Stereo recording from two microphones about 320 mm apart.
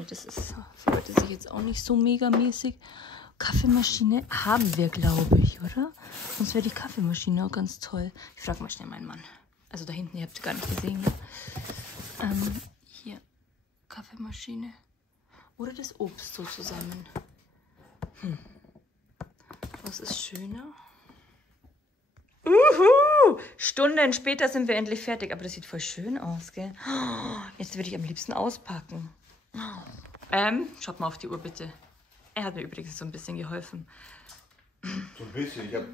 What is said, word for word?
Das ist für heute sich jetzt auch nicht so megamäßig. Kaffeemaschine haben wir, glaube ich, oder? Sonst wäre die Kaffeemaschine auch ganz toll. Ich frage mal schnell meinen Mann. Also da hinten, ihr habt sie gar nicht gesehen. Ne? Ähm, hier, Kaffeemaschine. Oder das Obst so zusammen. Hm. Was ist schöner? Uhu! Stunden später sind wir endlich fertig. Aber das sieht voll schön aus, gell? Jetzt würde ich am liebsten auspacken. Ähm, schaut mal auf die Uhr, bitte. Er hat mir übrigens so ein bisschen geholfen. So ein bisschen? Ich hab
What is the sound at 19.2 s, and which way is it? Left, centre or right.
Whispering, centre.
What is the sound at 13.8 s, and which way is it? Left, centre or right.
Speech, centre.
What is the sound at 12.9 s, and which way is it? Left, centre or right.
Cat, centre.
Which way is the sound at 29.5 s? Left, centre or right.
Centre.